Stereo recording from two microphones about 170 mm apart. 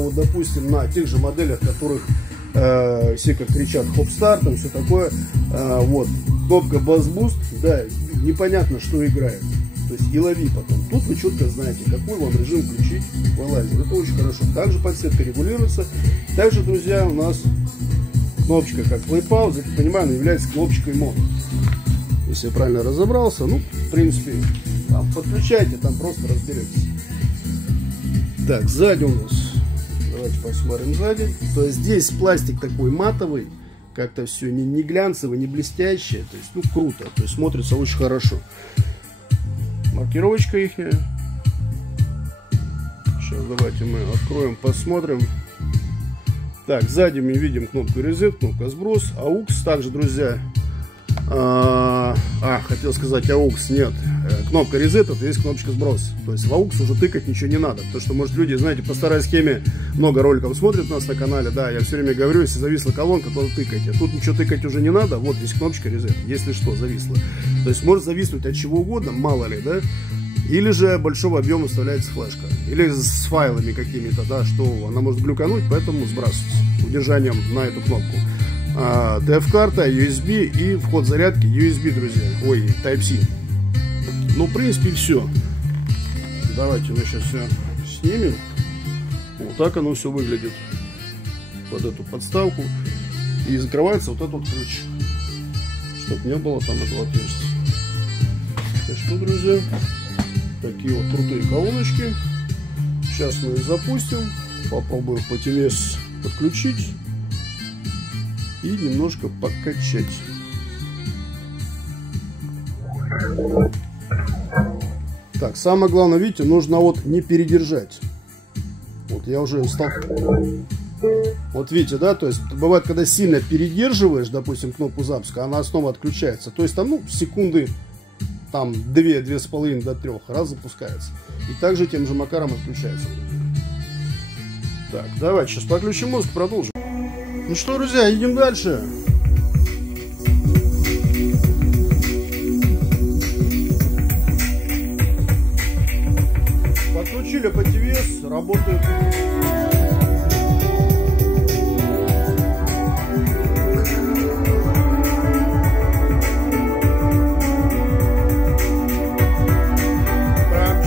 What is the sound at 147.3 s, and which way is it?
Music, 15° right (ahead or behind).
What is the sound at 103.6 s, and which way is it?
Speech, 30° right (ahead or behind).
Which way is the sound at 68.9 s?
20° right (ahead or behind).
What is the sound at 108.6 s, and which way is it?
Speech, 35° right (ahead or behind).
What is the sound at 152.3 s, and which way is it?
Music, 10° right (ahead or behind).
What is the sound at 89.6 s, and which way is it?
Speech, 5° right (ahead or behind).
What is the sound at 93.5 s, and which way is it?
Speech, 30° right (ahead or behind).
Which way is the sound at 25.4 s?
15° right (ahead or behind).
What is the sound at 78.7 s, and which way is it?
Speech, 25° right (ahead or behind).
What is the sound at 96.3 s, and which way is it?
Speech, 35° right (ahead or behind).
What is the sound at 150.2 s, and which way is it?
Music, 40° right (ahead or behind).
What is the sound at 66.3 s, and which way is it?
Speech, 15° right (ahead or behind).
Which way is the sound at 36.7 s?
40° right (ahead or behind).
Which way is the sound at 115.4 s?
20° right (ahead or behind).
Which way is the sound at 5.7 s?
15° right (ahead or behind).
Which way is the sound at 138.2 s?
15° left (ahead or behind).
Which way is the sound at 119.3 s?
25° right (ahead or behind).